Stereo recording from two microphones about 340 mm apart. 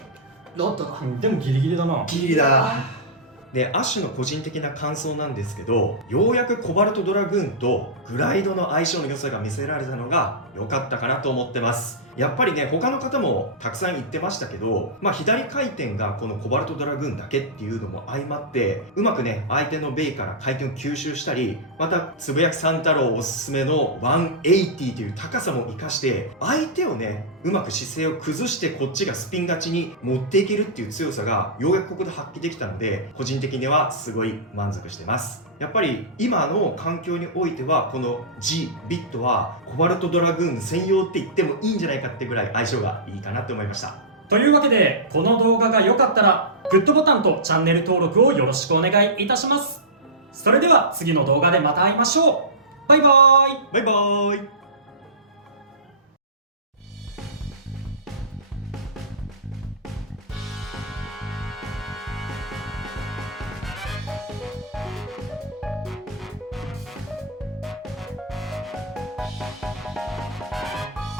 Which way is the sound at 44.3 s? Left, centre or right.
Right.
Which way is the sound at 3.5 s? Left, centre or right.
Left.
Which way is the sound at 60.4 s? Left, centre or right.
Centre.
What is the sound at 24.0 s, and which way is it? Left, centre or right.
A woman's voice, left.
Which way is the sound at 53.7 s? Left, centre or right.
Left.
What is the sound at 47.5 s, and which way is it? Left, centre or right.
Speech, right.